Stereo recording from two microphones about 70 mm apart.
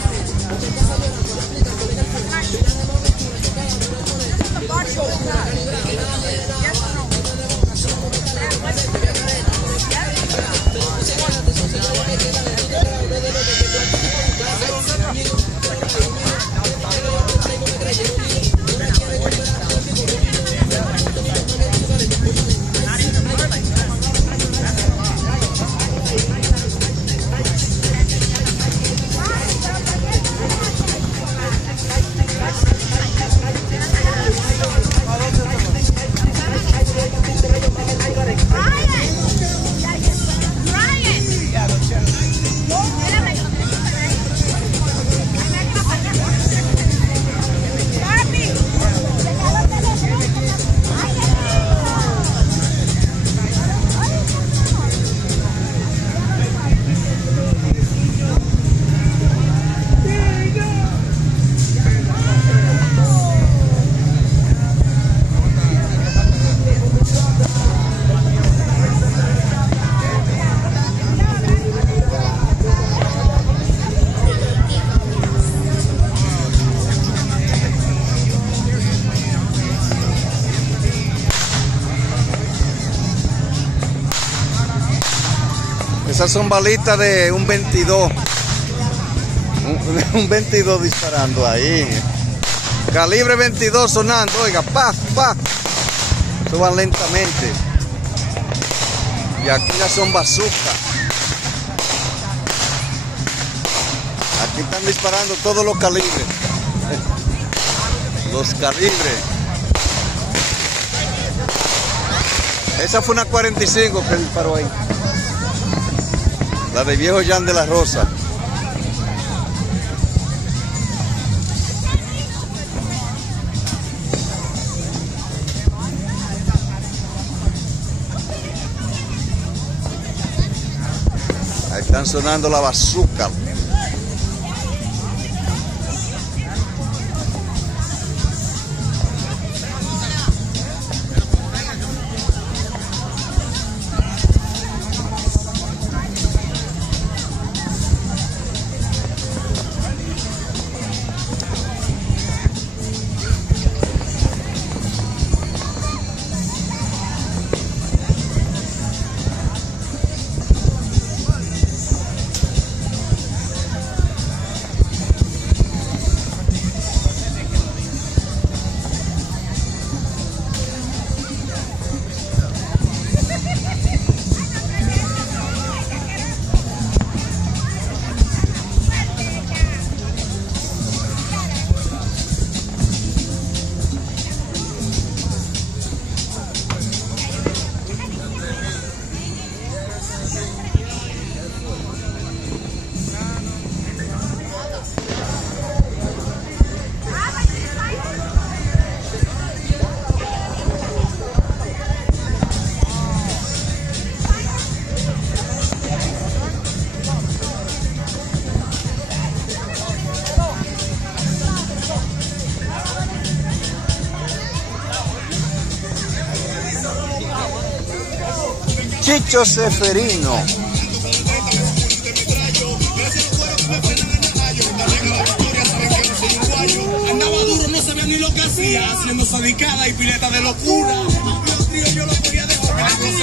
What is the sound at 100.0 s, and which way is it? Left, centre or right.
Speech, centre.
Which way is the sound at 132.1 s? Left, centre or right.
Centre.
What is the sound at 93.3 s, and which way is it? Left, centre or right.
Speech, centre.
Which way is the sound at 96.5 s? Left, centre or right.
Centre.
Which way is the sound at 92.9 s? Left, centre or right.
Centre.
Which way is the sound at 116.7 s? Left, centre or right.
Centre.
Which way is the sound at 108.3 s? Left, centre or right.
Centre.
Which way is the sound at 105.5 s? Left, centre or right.
Centre.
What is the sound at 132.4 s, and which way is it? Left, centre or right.
Speech, centre.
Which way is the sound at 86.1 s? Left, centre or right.
Centre.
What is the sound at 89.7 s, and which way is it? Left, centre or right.
Speech, centre.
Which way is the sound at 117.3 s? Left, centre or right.
Centre.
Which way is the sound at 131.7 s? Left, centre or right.
Centre.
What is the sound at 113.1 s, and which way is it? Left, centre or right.
Speech, centre.